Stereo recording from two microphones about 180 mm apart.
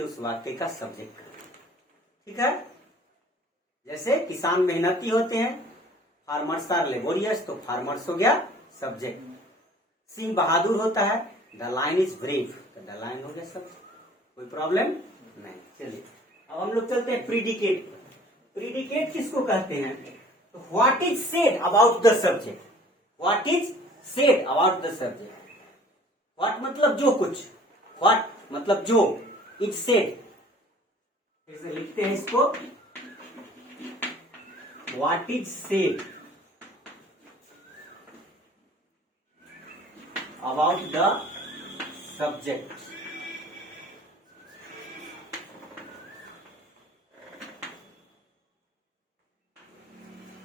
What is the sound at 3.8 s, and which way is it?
Speech, 20° left (ahead or behind).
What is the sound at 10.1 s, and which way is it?
Speech, 20° left (ahead or behind).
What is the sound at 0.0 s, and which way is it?
Speech, 20° left (ahead or behind).